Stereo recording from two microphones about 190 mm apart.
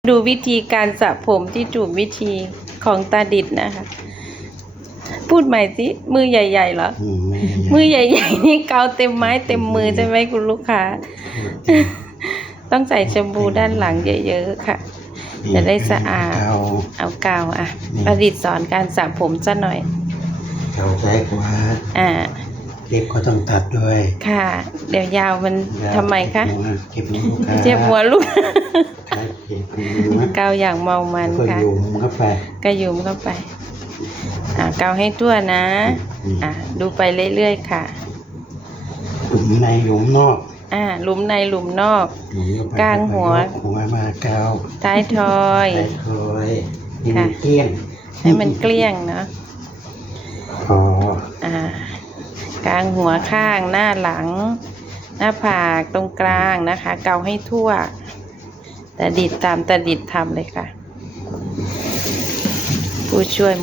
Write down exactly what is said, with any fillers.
ดูวิธีการสระผมที่ถูกวิธีของตาดิดนะคะพูดใหม่สิมือใหญ่ๆเหรอมือใหญ่ๆนี่เกาเต็มไม้เต็มมือใช่ไหมคุณลูกค้าต้องใส่แชมพูด้านหลังเยอะๆค่ะจะได้สะอาดเอากาวอ่ะตาดิดสอนการสระผมซะหน่อยเราใช้กวาดอ่าเล็บก็ต้องตัดด้วยค่ะเดี๋ยวยาวมันทำไมคะเจ็บหัวเจ็บหัวลูกเกาอย่างเมามันค่ะกระยุมเข้าไปกระยุมเข้าไปอ่าเกาให้ทั่วนะอ่าดูไปเรื่อยๆค่ะหลุมในหลุมนอกอ่าหลุมในหลุมนอกกลางหัวหัวมาเกาท้ายทอยท้ายทอยค่ะเกลี้ยงให้มันเกลี้ยงเนาะอ๋ออ่ากลางหัวข้างหน้าหลังหน้าผากตรงกลางนะคะเกาให้ทั่วตาดิดตามตาดิดทำเลยค่ะผู้ช่วย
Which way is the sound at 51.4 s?
Centre (ahead or behind).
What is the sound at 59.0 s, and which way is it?
A woman's voice, centre (ahead or behind).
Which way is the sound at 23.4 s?
45° left (ahead or behind).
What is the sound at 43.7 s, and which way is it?
Speech, 50° left (ahead or behind).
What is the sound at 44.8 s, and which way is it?
A woman's voice, centre (ahead or behind).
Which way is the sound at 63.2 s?
5° left (ahead or behind).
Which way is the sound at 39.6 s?
40° left (ahead or behind).